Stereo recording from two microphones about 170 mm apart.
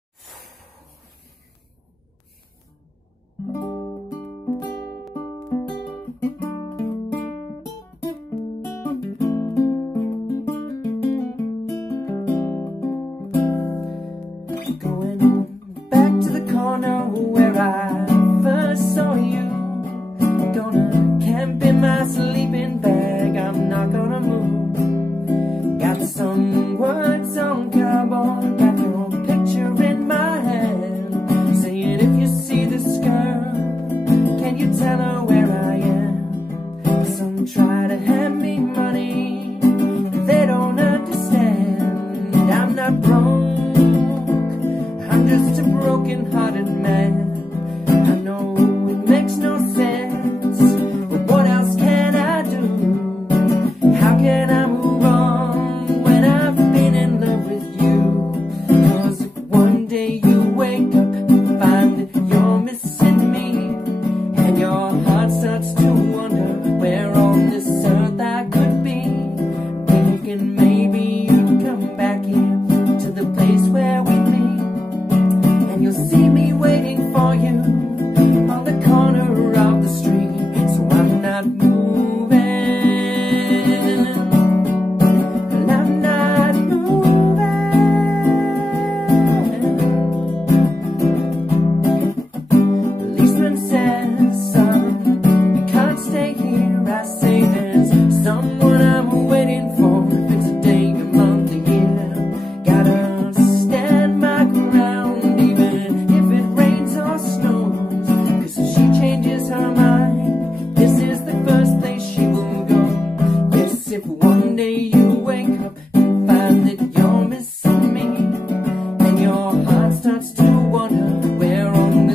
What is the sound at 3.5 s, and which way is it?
Music, 15° left (ahead or behind).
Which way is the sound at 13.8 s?
Centre (ahead or behind).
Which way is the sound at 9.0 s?
15° left (ahead or behind).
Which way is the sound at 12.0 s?
15° left (ahead or behind).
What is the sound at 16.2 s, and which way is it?
Music, centre (ahead or behind).